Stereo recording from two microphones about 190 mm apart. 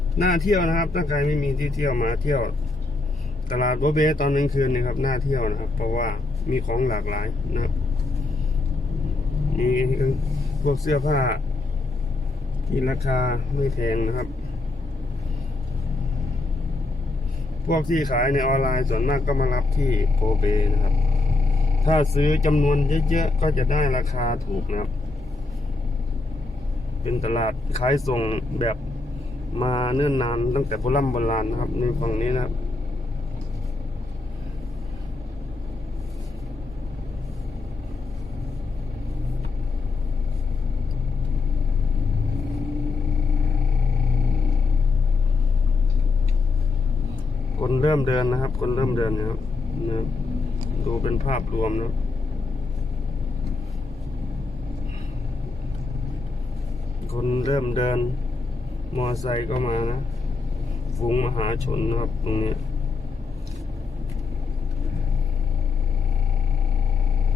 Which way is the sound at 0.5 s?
45° left (ahead or behind).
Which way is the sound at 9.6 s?
35° left (ahead or behind).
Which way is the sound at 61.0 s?
35° left (ahead or behind).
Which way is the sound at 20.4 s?
35° left (ahead or behind).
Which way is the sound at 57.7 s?
30° left (ahead or behind).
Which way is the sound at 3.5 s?
45° left (ahead or behind).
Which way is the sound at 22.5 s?
40° left (ahead or behind).